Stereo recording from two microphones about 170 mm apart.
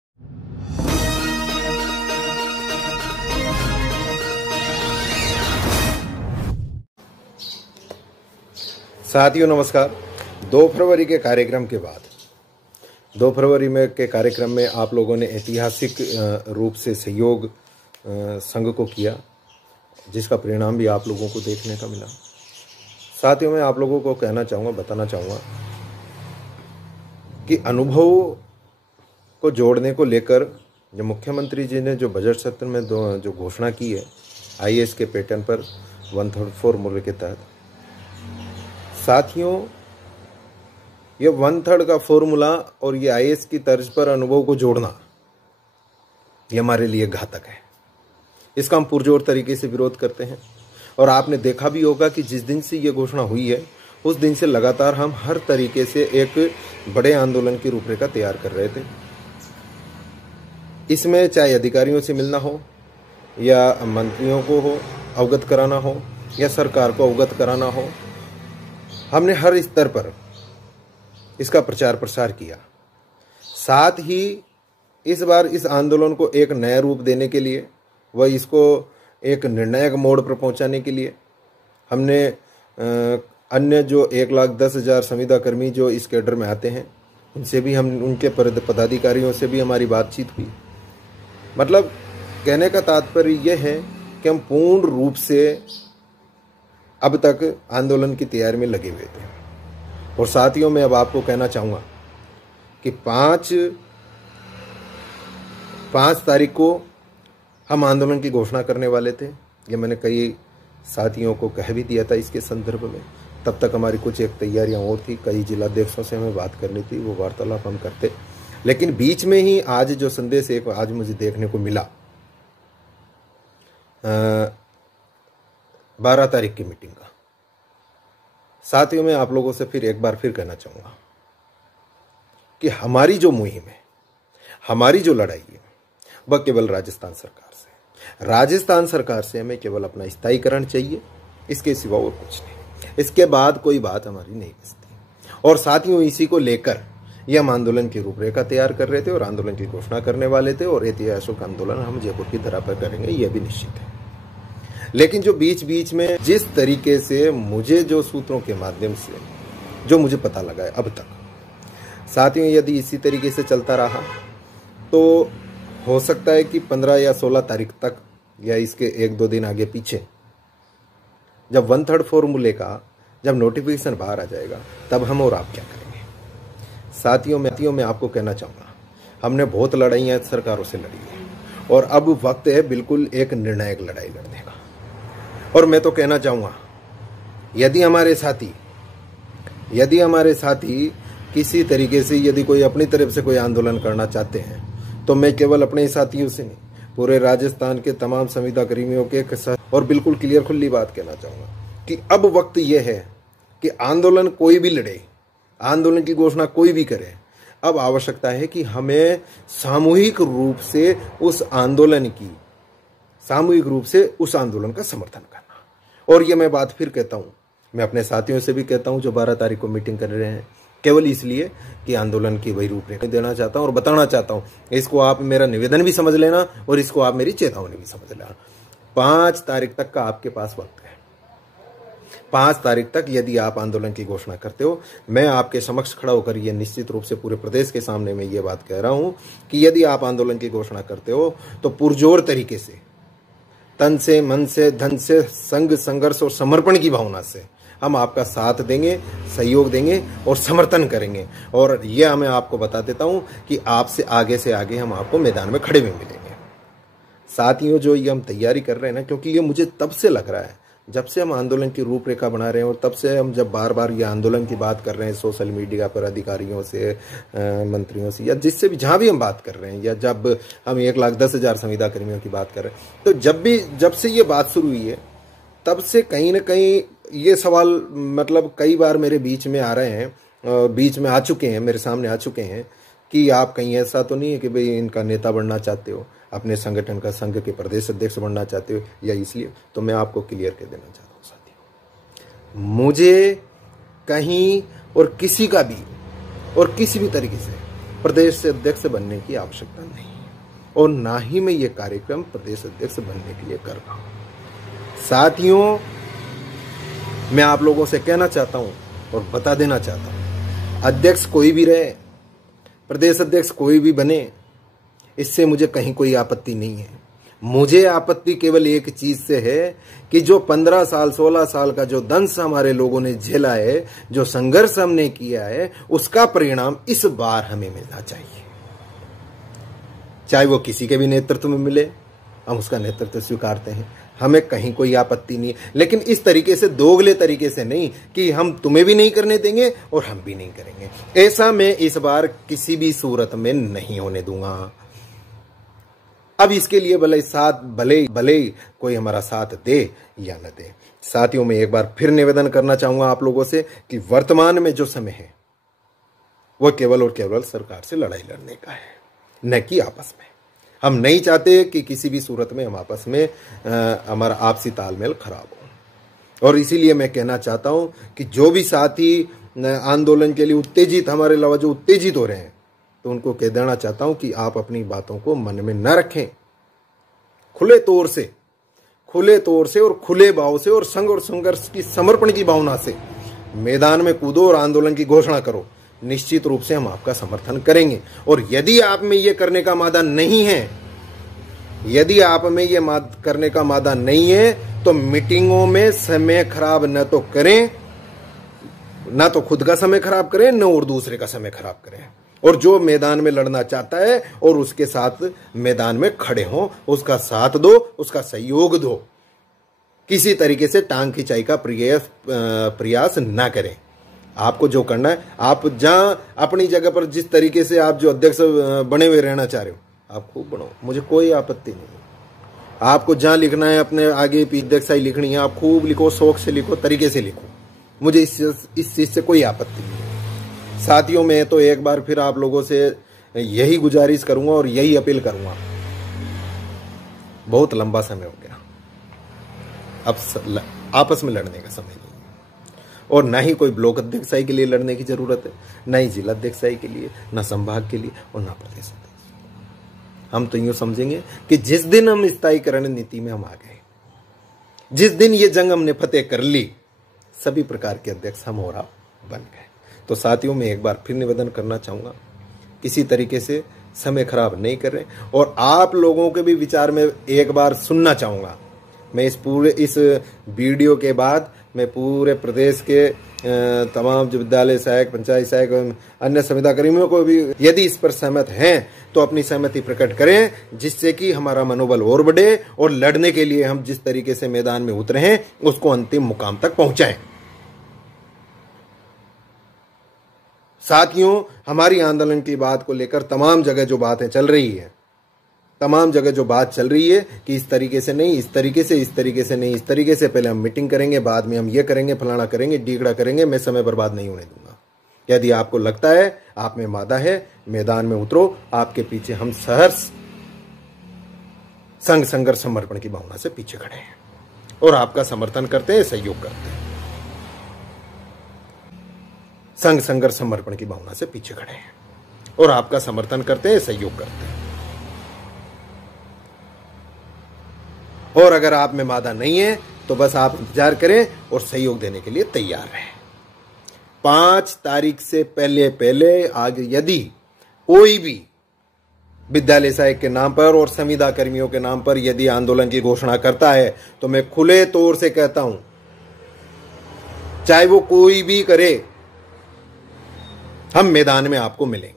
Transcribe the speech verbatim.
साथियों नमस्कार। दो फरवरी के कार्यक्रम के बाद दो फरवरी में के कार्यक्रम में आप लोगों ने ऐतिहासिक रूप से सहयोग संघ को किया, जिसका परिणाम भी आप लोगों को देखने का मिला। साथियों मैं आप लोगों को कहना चाहूँगा, बताना चाहूँगा कि अनुभव को जोड़ने को लेकर जो मुख्यमंत्री जी ने जो बजट सत्र में दो जो घोषणा की है आई ए एस के पैटर्न पर वन थर्टी फोर मूल्य के तहत, साथियों ये वन थर्ड का फॉर्मूला और ये आई ए एस की तर्ज पर अनुभव को जोड़ना ये हमारे लिए घातक है। इसका हम पुरजोर तरीके से विरोध करते हैं और आपने देखा भी होगा कि जिस दिन से ये घोषणा हुई है उस दिन से लगातार हम हर तरीके से एक बड़े आंदोलन की रूपरेखा तैयार कर रहे थे। इसमें चाहे अधिकारियों से मिलना हो या मंत्रियों को हो अवगत कराना हो या सरकार को अवगत कराना हो, हमने हर स्तर पर इसका प्रचार प्रसार किया। साथ ही इस बार इस आंदोलन को एक नया रूप देने के लिए व इसको एक निर्णायक मोड़ पर पहुंचाने के लिए हमने अन्य जो एक लाख दस हज़ार संविदा कर्मी जो इस कैडर में आते हैं उनसे भी हम उनके पदाधिकारियों से भी हमारी बातचीत हुई। मतलब कहने का तात्पर्य यह है कि हम पूर्ण रूप से अब तक आंदोलन की तैयारी में लगे हुए थे। और साथियों मैं अब आपको कहना चाहूँगा कि पाँच पाँच तारीख को हम आंदोलन की घोषणा करने वाले थे। ये मैंने कई साथियों को कह भी दिया था इसके संदर्भ में। तब तक हमारी कुछ एक तैयारियां और थी, कई जिलाध्यक्षों से हमें बात करनी थी, वो वार्तालाप हम करते। लेकिन बीच में ही आज जो संदेश एक आज मुझे देखने को मिला, बारह तारीख की मीटिंग का, साथियों मैं आप लोगों से फिर एक बार फिर कहना चाहूँगा कि हमारी जो मुहिम है, हमारी जो लड़ाई है वह केवल राजस्थान सरकार से राजस्थान सरकार से हमें केवल अपना स्थायीकरण चाहिए, इसके सिवा और कुछ नहीं। इसके बाद कोई बात हमारी नहीं बचती। और साथियों इसी को लेकर ये हम आंदोलन की रूपरेखा तैयार कर रहे थे और आंदोलन की घोषणा करने वाले थे और ऐतिहासिक आंदोलन हम जयपुर की धरा पर करेंगे, यह भी निश्चित है। लेकिन जो बीच बीच में जिस तरीके से मुझे जो सूत्रों के माध्यम से जो मुझे पता लगा है अब तक, साथियों यदि इसी तरीके से चलता रहा तो हो सकता है कि पंद्रह या सोलह तारीख तक या इसके एक दो दिन आगे पीछे जब वन थर्ड फॉर्मूले का जब नोटिफिकेशन बाहर आ जाएगा तब हम और आप क्या करेंगे। साथियों में साथियों मैं आपको कहना चाहूँगा, हमने बहुत लड़ाइयाँ सरकारों से लड़ी है और अब वक्त है बिल्कुल एक निर्णायक लड़ाई लड़ने का। और मैं तो कहना चाहूँगा यदि हमारे साथी यदि हमारे साथी किसी तरीके से यदि कोई अपनी तरफ से कोई आंदोलन करना चाहते हैं तो मैं केवल अपने साथियों से नहीं, पूरे राजस्थान के तमाम संविदा कर्मियों के साथ और बिल्कुल क्लियर खुली बात कहना चाहूँगा कि अब वक्त यह है कि आंदोलन कोई भी लड़े, आंदोलन की घोषणा कोई भी करे, अब आवश्यकता है कि हमें सामूहिक रूप से उस आंदोलन की सामूहिक रूप से उस आंदोलन का समर्थन करना। और ये मैं बात फिर कहता हूँ, मैं अपने साथियों से भी कहता हूँ जो बारह तारीख को मीटिंग कर रहे हैं, केवल इसलिए कि आंदोलन की वही रूपरेखा देना चाहता हूँ और बताना चाहता हूँ। इसको आप मेरा निवेदन भी समझ लेना और इसको आप मेरी चेतावनी भी समझ लेना। पाँच तारीख तक का आपके पास वक्त है। पाँच तारीख तक यदि आप आंदोलन की घोषणा करते हो, मैं आपके समक्ष खड़ा होकर यह निश्चित रूप से पूरे प्रदेश के सामने में ये बात कह रहा हूँ कि यदि आप आंदोलन की घोषणा करते हो तो पुरजोर तरीके से तन से, मन से, धन से, संग संघर्ष और समर्पण की भावना से हम आपका साथ देंगे, सहयोग देंगे और समर्थन करेंगे। और यह मैं आपको बता देता हूं कि आपसे आगे से आगे हम आपको मैदान में खड़े हुए मिलेंगे। साथियों जो ये हम तैयारी कर रहे हैं ना, क्योंकि ये मुझे तब से लग रहा है जब से हम आंदोलन की रूपरेखा बना रहे हैं और तब से हम जब बार बार ये आंदोलन की बात कर रहे हैं सोशल मीडिया पर अधिकारियों से, मंत्रियों से या जिससे भी जहाँ भी हम बात कर रहे हैं, या जब हम एक लाख दस हज़ार संविदा कर्मियों की बात कर रहे हैं, तो जब भी जब से ये बात शुरू हुई है तब से कहीं ना कहीं ये सवाल मतलब कई बार मेरे बीच में आ रहे हैं, बीच में आ चुके हैं, मेरे सामने आ चुके हैं कि आप कहीं ऐसा तो नहीं है कि भाई इनका नेता बनना चाहते हो, अपने संगठन का संघ के प्रदेश अध्यक्ष बनना चाहते हो या इसलिए। तो मैं आपको क्लियर कर देना चाहता हूँ। मुझे कहीं और किसी का भी और किसी भी तरीके से प्रदेश से अध्यक्ष बनने की आवश्यकता नहीं है और ना ही मैं ये कार्यक्रम प्रदेश अध्यक्ष बनने के लिए कर रहा हूँ। साथियों, मैं आप लोगों से कहना चाहता हूँ और बता देना चाहता हूँ, अध्यक्ष कोई भी रहे, प्रदेश अध्यक्ष कोई भी बने, इससे मुझे कहीं कोई आपत्ति नहीं है। मुझे आपत्ति केवल एक चीज से है कि जो पंद्रह साल सोलह साल का जो दंश हमारे लोगों ने झेला है, जो संघर्ष हमने किया है, उसका परिणाम इस बार हमें मिलना चाहिए। चाहे वो किसी के भी नेतृत्व में मिले, हम उसका नेतृत्व स्वीकारते हैं, हमें कहीं कोई आपत्ति नहीं है। लेकिन इस तरीके से, दोगले तरीके से नहीं कि हम तुम्हें भी नहीं करने देंगे और हम भी नहीं करेंगे, ऐसा मैं इस बार किसी भी सूरत में नहीं होने दूंगा। अब इसके लिए भले साथ भले भले कोई हमारा साथ दे या न दे। साथियों, मैं एक बार फिर निवेदन करना चाहूंगा आप लोगों से कि वर्तमान में जो समय है वह केवल और केवल सरकार से लड़ाई लड़ने का है, न कि आपस में। हम नहीं चाहते कि किसी भी सूरत में हम आपस में हमारा आपसी तालमेल खराब हो। और इसीलिए मैं कहना चाहता हूं कि जो भी साथी आंदोलन के लिए उत्तेजित, हमारे अलावा जो उत्तेजित हो रहे हैं, तो उनको कह देना चाहता हूं कि आप अपनी बातों को मन में न रखें। खुले तौर से खुले तौर से और खुले भाव से और संघ और संघर्ष की समर्पण की भावना से मैदान में कूदो और आंदोलन की घोषणा करो। निश्चित रूप से हम आपका समर्थन करेंगे। और यदि आप में ये करने का मादा नहीं है, यदि आप में ये माद करने का मादा नहीं है, तो मीटिंगों में समय खराब न तो करें, ना तो खुद का समय खराब करें, न और दूसरे का समय खराब करें। और जो मैदान में लड़ना चाहता है और उसके साथ मैदान में खड़े हों, उसका साथ दो, उसका सहयोग दो। किसी तरीके से टांग खिंचाई का प्रयास ना करें। आपको जो करना है, आप जहां अपनी जगह पर जिस तरीके से आप जो अध्यक्ष बने हुए रहना चाह रहे हो, आप खूब बनो, मुझे कोई आपत्ति नहीं। आपको जहां लिखना है, अपने आगे पीछे अध्यक्षाई लिखनी है, आप खूब लिखो, शौक से लिखो, तरीके से लिखो, मुझे इस इस चीज से कोई आपत्ति नहीं। साथियों, मैं तो एक बार फिर आप लोगों से यही गुजारिश करूंगा और यही अपील करूंगा, बहुत लंबा समय हो गया, अब आपस में लड़ने का समय नहीं है। और ना ही कोई ब्लॉक अध्यक्षाई के लिए लड़ने की जरूरत है, ना ही जिला अध्यक्षाई के लिए, ना संभाग के लिए और ना प्रदेश अध्यक्ष। हम तो यूं समझेंगे कि जिस दिन हम स्थायीकरण नीति में हम आ गए, जिस दिन ये जंग हमने फतेह कर ली, सभी प्रकार के अध्यक्ष हम और आप बन गए। तो साथियों, मैं एक बार फिर निवेदन करना चाहूंगा, किसी तरीके से समय खराब नहीं कर रहे। और आप लोगों के भी विचार में एक बार सुनना चाहूंगा। मैं इस पूरे इस वीडियो के बाद मैं पूरे प्रदेश के तमाम जो विद्यालय सहायक, पंचायत सहायक, अन्य संविदा कर्मियों को भी, यदि इस पर सहमत हैं तो अपनी सहमति प्रकट करें, जिससे कि हमारा मनोबल और बढ़े और लड़ने के लिए हम जिस तरीके से मैदान में उतरे हैं उसको अंतिम मुकाम तक पहुंचाएं। साथियों, हमारी आंदोलन की बात को लेकर तमाम जगह जो बातें चल रही है, तमाम जगह जो बात चल रही है कि इस तरीके से नहीं, इस तरीके से, इस तरीके से नहीं, इस तरीके से, पहले हम मीटिंग करेंगे, बाद में हम ये करेंगे, फलाना करेंगे, डीगड़ा करेंगे, मैं समय बर्बाद नहीं होने दूंगा। यदि आपको लगता है आप में मादा है, मैदान में उतरो, आपके पीछे हम सहर्ष संघ संघर्ष समर्पण की भावना से पीछे खड़े हैं और आपका समर्थन करते हैं, सहयोग करते हैं। संघ संघर्ष समर्पण की भावना से पीछे खड़े हैं और आपका समर्थन करते हैं, सहयोग करते हैं। और अगर आप में मादा नहीं है तो बस आप इंतजार करें और सहयोग देने के लिए तैयार रहें। पांच तारीख से पहले पहले आगे यदि कोई भी विद्यालय सहायक के नाम पर और संविदा कर्मियों के नाम पर यदि आंदोलन की घोषणा करता है, तो मैं खुले तौर से कहता हूं, चाहे वो कोई भी करे, हम मैदान में आपको मिलेंगे।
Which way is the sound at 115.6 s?
10° left (ahead or behind).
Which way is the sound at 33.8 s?
Centre (ahead or behind).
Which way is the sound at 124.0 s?
10° left (ahead or behind).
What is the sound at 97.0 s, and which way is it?
A man's voice, 10° left (ahead or behind).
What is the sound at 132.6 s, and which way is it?
A man's voice, 10° left (ahead or behind).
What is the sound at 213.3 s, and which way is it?
A man's voice, 10° left (ahead or behind).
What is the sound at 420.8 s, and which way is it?
A man's voice, 10° left (ahead or behind).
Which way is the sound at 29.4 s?
10° left (ahead or behind).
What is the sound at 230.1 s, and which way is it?
A man's voice, 15° left (ahead or behind).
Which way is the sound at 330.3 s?
10° left (ahead or behind).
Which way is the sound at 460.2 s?
10° left (ahead or behind).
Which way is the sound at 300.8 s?
10° left (ahead or behind).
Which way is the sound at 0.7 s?
Centre (ahead or behind).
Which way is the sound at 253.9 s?
10° left (ahead or behind).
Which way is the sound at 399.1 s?
10° left (ahead or behind).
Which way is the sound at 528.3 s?
10° left (ahead or behind).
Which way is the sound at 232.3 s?
10° left (ahead or behind).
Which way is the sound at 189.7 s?
5° left (ahead or behind).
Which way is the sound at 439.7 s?
5° left (ahead or behind).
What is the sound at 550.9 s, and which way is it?
Speech, 10° left (ahead or behind).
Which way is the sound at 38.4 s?
5° left (ahead or behind).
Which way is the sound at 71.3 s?
10° left (ahead or behind).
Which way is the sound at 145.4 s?
15° left (ahead or behind).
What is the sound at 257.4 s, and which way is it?
Speech, 10° left (ahead or behind).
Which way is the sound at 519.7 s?
10° left (ahead or behind).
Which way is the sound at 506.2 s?
10° left (ahead or behind).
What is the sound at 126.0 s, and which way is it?
Speech, 10° left (ahead or behind).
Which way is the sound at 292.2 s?
10° left (ahead or behind).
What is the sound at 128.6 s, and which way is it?
Speech, 10° left (ahead or behind).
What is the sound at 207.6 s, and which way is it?
A man's voice, 10° left (ahead or behind).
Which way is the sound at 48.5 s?
10° left (ahead or behind).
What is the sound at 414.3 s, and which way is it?
A man's voice, 10° left (ahead or behind).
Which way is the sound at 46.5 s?
10° left (ahead or behind).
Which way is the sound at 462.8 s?
10° left (ahead or behind).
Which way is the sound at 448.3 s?
15° left (ahead or behind).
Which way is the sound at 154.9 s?
5° left (ahead or behind).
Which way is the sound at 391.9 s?
10° left (ahead or behind).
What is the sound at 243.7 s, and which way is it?
A man's voice, 15° left (ahead or behind).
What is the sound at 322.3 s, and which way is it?
Speech, 10° left (ahead or behind).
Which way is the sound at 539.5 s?
10° left (ahead or behind).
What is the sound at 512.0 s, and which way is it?
Speech, 10° left (ahead or behind).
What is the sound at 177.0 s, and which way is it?
Speech, 10° left (ahead or behind).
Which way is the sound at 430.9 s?
10° left (ahead or behind).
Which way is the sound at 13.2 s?
15° left (ahead or behind).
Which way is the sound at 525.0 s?
Centre (ahead or behind).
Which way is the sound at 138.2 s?
5° left (ahead or behind).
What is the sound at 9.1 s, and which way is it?
Speech, 10° left (ahead or behind).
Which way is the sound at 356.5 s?
10° left (ahead or behind).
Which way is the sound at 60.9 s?
10° left (ahead or behind).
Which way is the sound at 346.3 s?
10° left (ahead or behind).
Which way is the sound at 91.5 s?
10° left (ahead or behind).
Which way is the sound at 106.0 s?
10° left (ahead or behind).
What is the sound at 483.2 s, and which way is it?
Speech, 5° left (ahead or behind).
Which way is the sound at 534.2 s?
10° left (ahead or behind).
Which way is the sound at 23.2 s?
10° left (ahead or behind).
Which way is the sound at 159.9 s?
15° left (ahead or behind).